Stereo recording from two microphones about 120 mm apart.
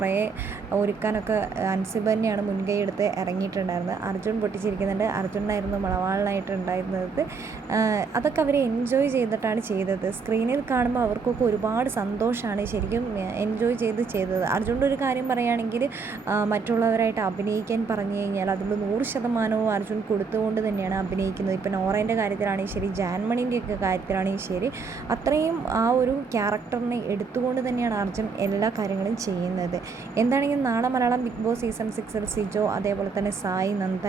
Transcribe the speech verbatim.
കുറേ ഒരുക്കാനൊക്കെ അൻസിബ തന്നെയാണ് മുൻകൈ എടുത്ത് ഇറങ്ങിയിട്ടുണ്ടായിരുന്നത്. അർജുൻ പൊട്ടിച്ചിരിക്കുന്നുണ്ട്. അർജുനായിരുന്നു മണവാളനായിട്ട് ഉണ്ടായിരുന്നത്. അതൊക്കെ അവർ എൻജോയ് ചെയ്തിട്ടാണ് ചെയ്തത്. സ്ക്രീനിൽ കാണുമ്പോൾ അവർക്കൊക്കെ ഒരുപാട് സന്തോഷമാണ്, ശരിക്കും എൻജോയ് ചെയ്ത് ചെയ്തത്. അർജുൻ്റെ ഒരു കാര്യം പറയുകയാണെങ്കിൽ മറ്റുള്ളവരായിട്ട് അഭിനയിക്കാൻ പറഞ്ഞു കഴിഞ്ഞാൽ അതിൽ നൂറ് ശതമാനവും അർജുൻ കൊടുത്തുകൊണ്ട് തന്നെയാണ് അഭിനയിക്കുന്നത്. ഇപ്പം നോറേൻ്റെ കാര്യത്തിലാണെങ്കിൽ ശരി, ജാൻമണിൻ്റെയൊക്കെ കാര്യത്തിലാണെങ്കിൽ ശരി, അത്രയും ആ ഒരു ക്യാരക്ടറിനെ എടുത്തുകൊണ്ട് തന്നെയാണ് അർജുൻ എല്ലാ കാര്യങ്ങളും ചെയ്യുന്നത്. എന്താണെങ്കിലും നാളെ മലയാളം ബിഗ് ബോസ് സീസൺ സിക്സിൽ സിജോ, അതേപോലെ തന്നെ സായി, നന്ദൻ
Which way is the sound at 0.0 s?
20° right (ahead or behind).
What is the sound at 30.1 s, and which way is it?
Speech, 25° right (ahead or behind).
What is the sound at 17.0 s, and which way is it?
Speech, 20° right (ahead or behind).